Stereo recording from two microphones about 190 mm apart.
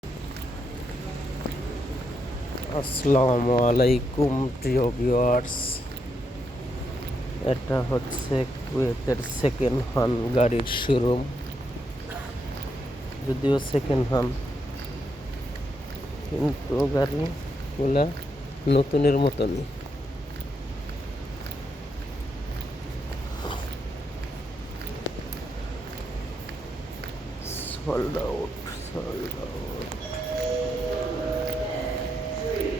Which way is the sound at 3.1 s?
35° left (ahead or behind).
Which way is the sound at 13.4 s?
25° left (ahead or behind).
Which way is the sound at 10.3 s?
35° left (ahead or behind).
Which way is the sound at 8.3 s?
30° left (ahead or behind).